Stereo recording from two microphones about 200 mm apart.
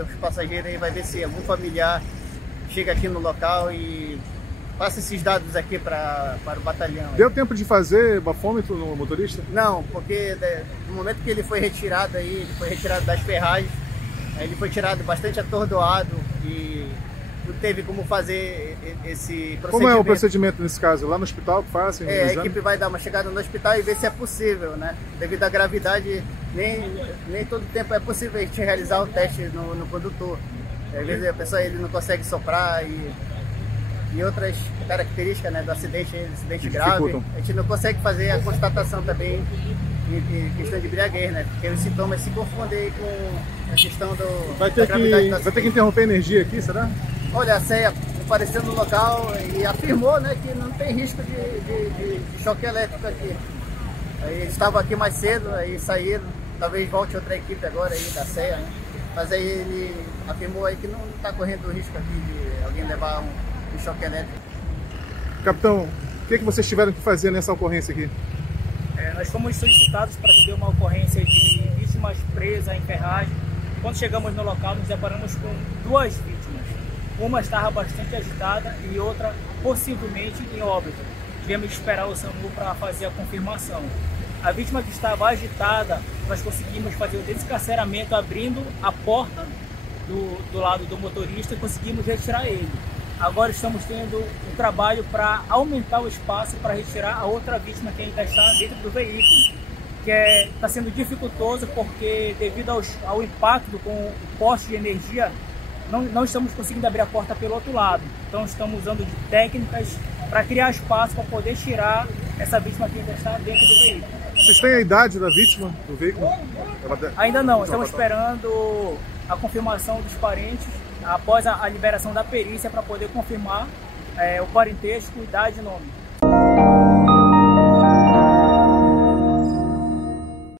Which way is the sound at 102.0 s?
15° right (ahead or behind).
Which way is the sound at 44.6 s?
30° right (ahead or behind).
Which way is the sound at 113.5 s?
15° right (ahead or behind).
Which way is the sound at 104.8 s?
15° right (ahead or behind).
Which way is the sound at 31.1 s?
15° right (ahead or behind).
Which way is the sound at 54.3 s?
15° right (ahead or behind).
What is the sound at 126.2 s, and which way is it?
Music, centre (ahead or behind).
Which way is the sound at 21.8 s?
15° right (ahead or behind).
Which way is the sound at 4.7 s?
15° right (ahead or behind).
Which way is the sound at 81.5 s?
5° right (ahead or behind).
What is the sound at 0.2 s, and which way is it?
Speech, 10° right (ahead or behind).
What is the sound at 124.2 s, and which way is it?
Speech, 15° right (ahead or behind).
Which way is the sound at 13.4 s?
Centre (ahead or behind).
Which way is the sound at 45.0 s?
15° right (ahead or behind).